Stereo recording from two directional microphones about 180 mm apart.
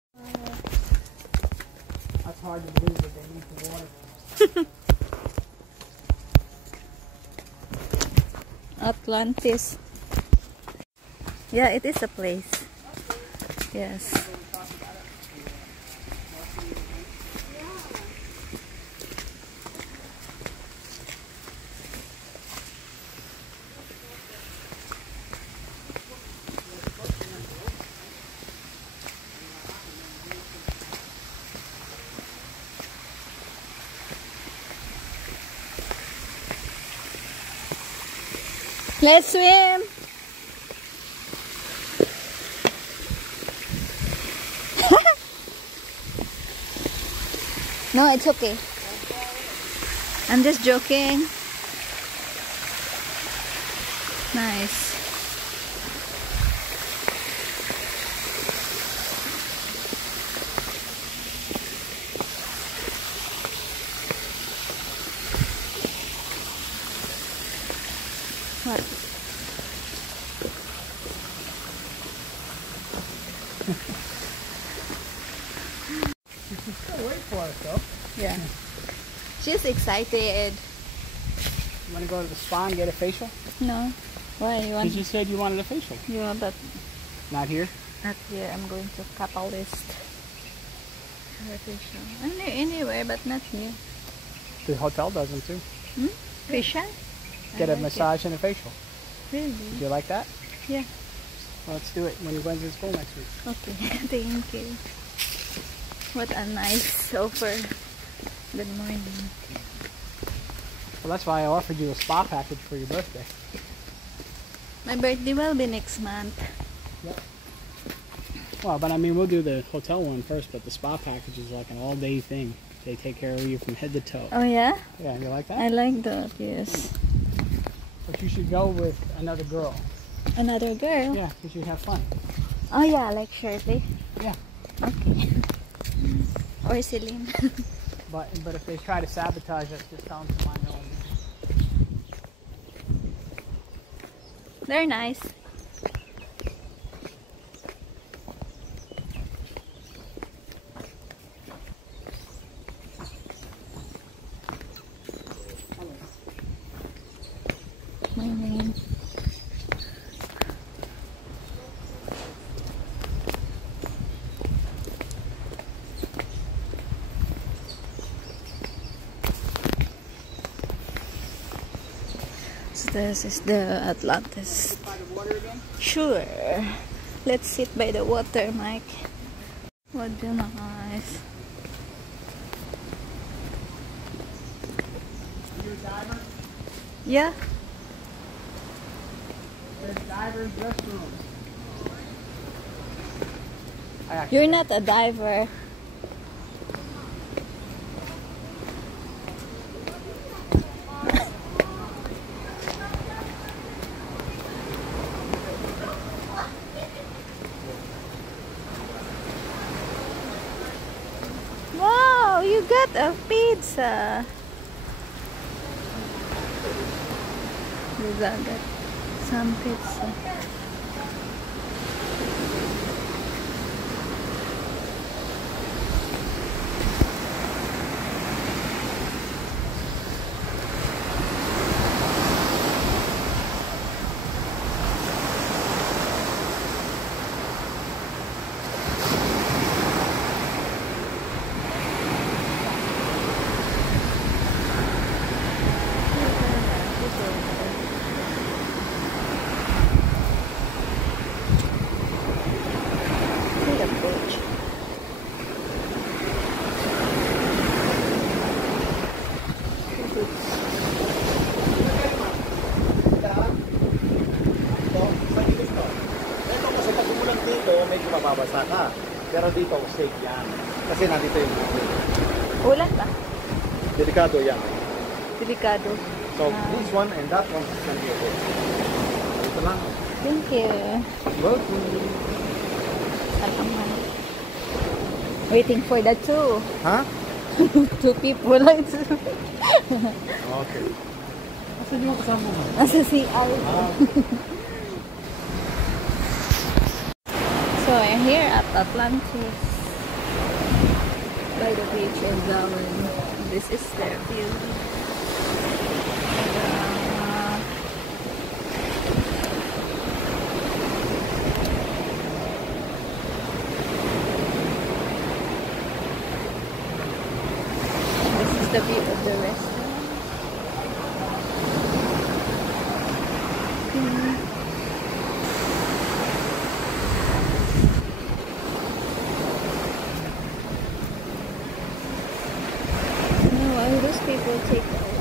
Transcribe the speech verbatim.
That's hard to believe that they need the water. Atlantis. Yeah, it is a place. Yes. Let's swim. No, it's okay. I'm just joking. Nice. What? She's gonna wait for us though. Yeah. She's excited. You wanna go to the spa and get a facial? No. Why? You want? You just said you wanted a facial. You want that? Not here? Not here. I'm going to Catalyst. For a facial. Any, anywhere, but not here. The hotel does them too. Hmm? Facial? Get I a like massage it. And a facial. Really? Do you like that? Yeah. Well, let's do it when you go into school next week. Okay. Thank you. What a nice offer. Good morning. Well, that's why I offered you a spa package for your birthday. My birthday will be next month. Yep. Well, but I mean, we'll do the hotel one first, but the spa package is like an all-day thing. They take care of you from head to toe. Oh, yeah? Yeah, you like that? I like that, yes. But you should go with another girl. Another girl? Yeah, because you have fun. Oh, yeah, like Shirley? Yeah. Okay. Or Celine. but but if they try to sabotage us, just tell them to mind their own business. They're nice. My name. So this is the Atlantis. By the water again? Sure. Let's sit by the water, Mike. What do nice. Are you a diver? Yeah. There's divers restrooms. You're not a diver. Wow, you got a pizza. You got some pizza. Mababasa ka. Pero dito, safe yan. Kasi nandito yung ulan ba? Delikado yan. Delikado. So, ah. This one and that one is going to be okay. Dito lang. Thank you. Welcome. Salamat. Waiting for that too. Huh? Two people like two. Okay. Asan yung kasama mo? Nasa C R. Ah. So I'm here at Atlantis by the beach in Darwin. This is their view. And, uh, this is the view of the restaurant. Hmm. People take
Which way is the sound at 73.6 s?
60° right (ahead or behind).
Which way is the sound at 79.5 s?
20° left (ahead or behind).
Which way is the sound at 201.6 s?
65° right (ahead or behind).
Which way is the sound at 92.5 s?
10° left (ahead or behind).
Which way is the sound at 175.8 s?
10° left (ahead or behind).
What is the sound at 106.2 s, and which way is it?
Speech, 15° left (ahead or behind).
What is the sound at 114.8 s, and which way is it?
Speech, 15° left (ahead or behind).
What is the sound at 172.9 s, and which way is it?
Speech, 15° left (ahead or behind).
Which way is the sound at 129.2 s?
25° left (ahead or behind).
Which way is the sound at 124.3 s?
15° left (ahead or behind).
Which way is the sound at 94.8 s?
Centre (ahead or behind).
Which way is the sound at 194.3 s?
30° left (ahead or behind).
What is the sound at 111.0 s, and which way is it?
Speech, centre (ahead or behind).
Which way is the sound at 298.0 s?
30° left (ahead or behind).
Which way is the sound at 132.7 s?
15° left (ahead or behind).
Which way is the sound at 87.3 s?
15° left (ahead or behind).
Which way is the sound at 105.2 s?
45° right (ahead or behind).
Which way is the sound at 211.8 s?
Centre (ahead or behind).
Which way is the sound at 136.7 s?
15° left (ahead or behind).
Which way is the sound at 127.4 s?
75° right (ahead or behind).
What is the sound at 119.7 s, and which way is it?
Speech, 45° left (ahead or behind).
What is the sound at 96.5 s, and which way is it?
Speech, 5° left (ahead or behind).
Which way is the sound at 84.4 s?
25° left (ahead or behind).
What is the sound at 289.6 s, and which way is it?
Speech, 20° left (ahead or behind).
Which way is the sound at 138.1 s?
5° right (ahead or behind).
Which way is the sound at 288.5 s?
5° left (ahead or behind).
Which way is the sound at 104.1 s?
15° left (ahead or behind).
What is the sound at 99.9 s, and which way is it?
Speech, 5° left (ahead or behind).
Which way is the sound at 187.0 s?
5° right (ahead or behind).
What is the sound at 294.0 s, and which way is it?
Speech, 25° left (ahead or behind).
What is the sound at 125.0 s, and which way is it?
Speech, 45° left (ahead or behind).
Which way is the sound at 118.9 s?
40° left (ahead or behind).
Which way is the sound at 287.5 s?
25° left (ahead or behind).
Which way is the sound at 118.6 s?
20° left (ahead or behind).